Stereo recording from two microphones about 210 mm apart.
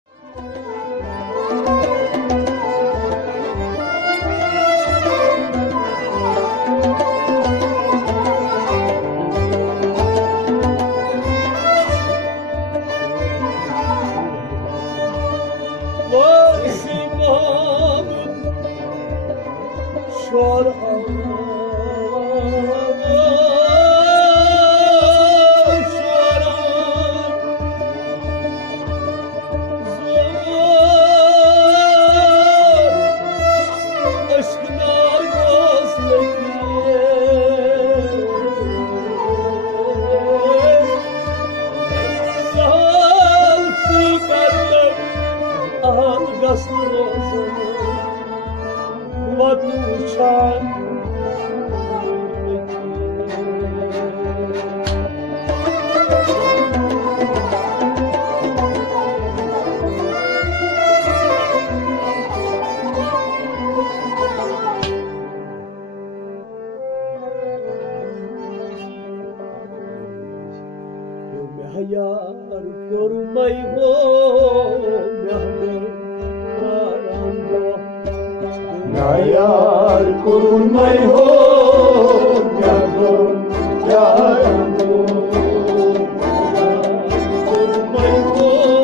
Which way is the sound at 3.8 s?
15° right (ahead or behind).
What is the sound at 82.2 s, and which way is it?
Music, 40° right (ahead or behind).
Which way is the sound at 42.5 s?
30° right (ahead or behind).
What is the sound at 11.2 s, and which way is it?
Music, 20° right (ahead or behind).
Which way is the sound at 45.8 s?
30° right (ahead or behind).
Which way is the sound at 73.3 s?
30° right (ahead or behind).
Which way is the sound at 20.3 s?
35° right (ahead or behind).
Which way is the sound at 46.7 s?
20° right (ahead or behind).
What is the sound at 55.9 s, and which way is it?
Music, 35° right (ahead or behind).